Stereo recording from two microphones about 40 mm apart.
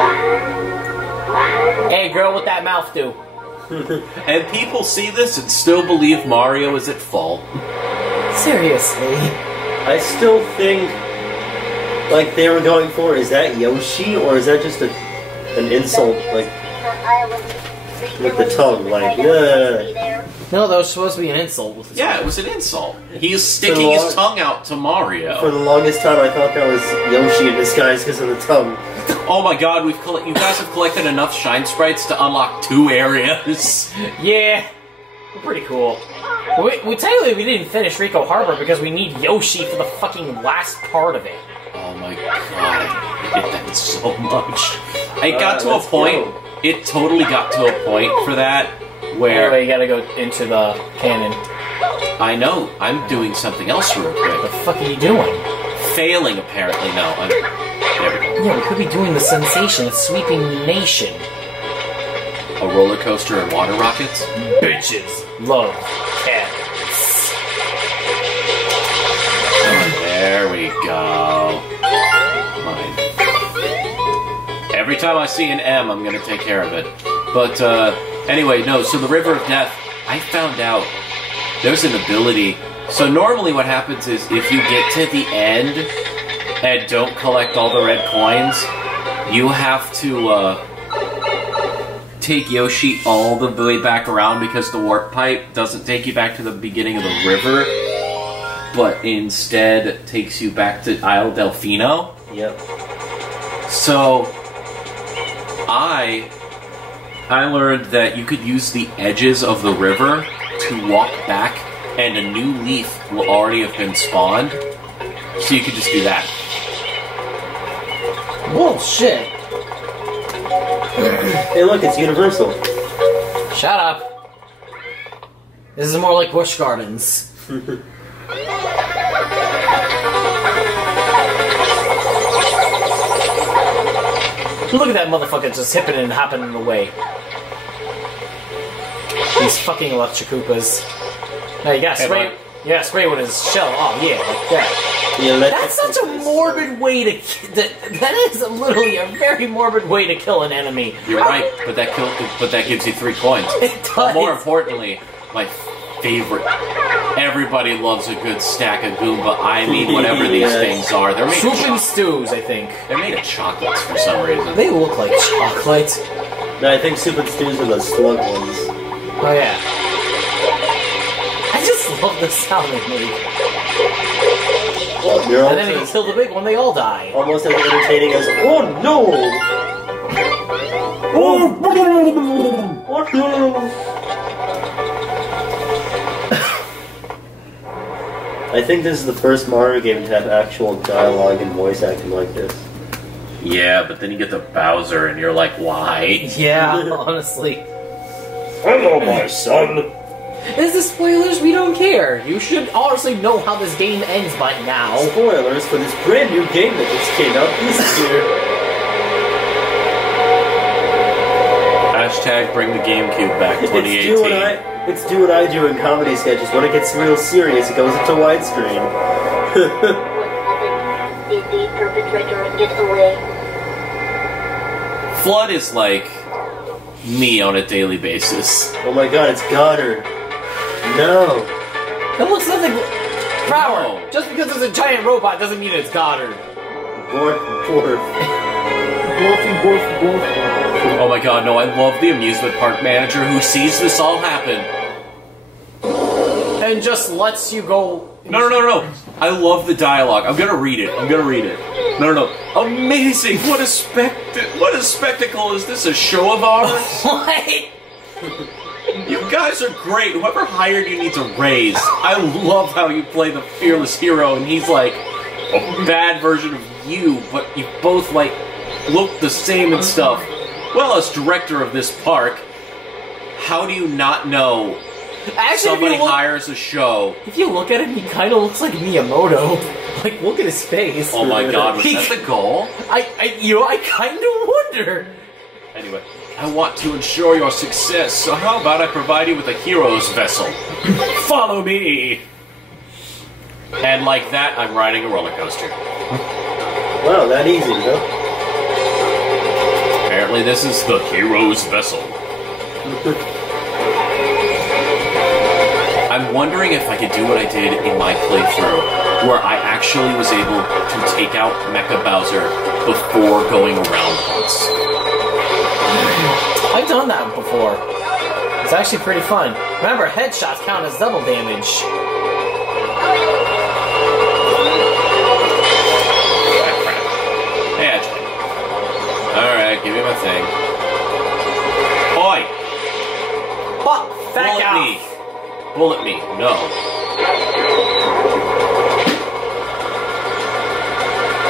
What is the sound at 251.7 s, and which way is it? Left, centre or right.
Mouse, centre.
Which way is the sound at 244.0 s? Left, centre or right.
Right.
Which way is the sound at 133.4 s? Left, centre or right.
Centre.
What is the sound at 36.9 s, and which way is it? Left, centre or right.
Speech, right.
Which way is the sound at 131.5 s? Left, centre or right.
Centre.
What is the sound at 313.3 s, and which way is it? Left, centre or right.
Speech, right.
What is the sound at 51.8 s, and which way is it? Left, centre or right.
Speech, right.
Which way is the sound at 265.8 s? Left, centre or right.
Right.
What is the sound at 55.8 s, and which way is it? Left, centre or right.
Speech, right.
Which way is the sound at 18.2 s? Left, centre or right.
Centre.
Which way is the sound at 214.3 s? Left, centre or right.
Centre.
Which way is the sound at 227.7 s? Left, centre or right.
Right.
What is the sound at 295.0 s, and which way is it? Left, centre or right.
Speech, centre.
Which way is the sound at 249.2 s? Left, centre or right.
Right.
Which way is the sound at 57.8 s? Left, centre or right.
Right.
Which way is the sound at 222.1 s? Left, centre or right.
Centre.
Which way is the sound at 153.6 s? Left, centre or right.
Right.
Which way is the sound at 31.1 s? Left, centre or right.
Right.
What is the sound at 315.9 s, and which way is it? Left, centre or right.
Music, right.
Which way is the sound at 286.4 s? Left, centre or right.
Right.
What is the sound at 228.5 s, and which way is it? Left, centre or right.
Speech, centre.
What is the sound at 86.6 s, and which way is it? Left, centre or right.
Speech, right.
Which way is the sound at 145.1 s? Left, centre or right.
Centre.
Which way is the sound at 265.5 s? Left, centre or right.
Centre.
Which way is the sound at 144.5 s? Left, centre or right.
Centre.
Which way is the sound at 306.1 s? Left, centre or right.
Right.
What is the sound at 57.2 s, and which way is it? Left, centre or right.
Music, centre.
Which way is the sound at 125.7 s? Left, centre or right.
Right.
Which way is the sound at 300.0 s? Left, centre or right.
Right.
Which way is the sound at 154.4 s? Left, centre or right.
Right.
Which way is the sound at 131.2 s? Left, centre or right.
Right.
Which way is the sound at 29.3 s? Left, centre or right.
Right.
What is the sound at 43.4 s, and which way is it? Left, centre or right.
Speech, right.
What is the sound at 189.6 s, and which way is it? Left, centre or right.
Speech, centre.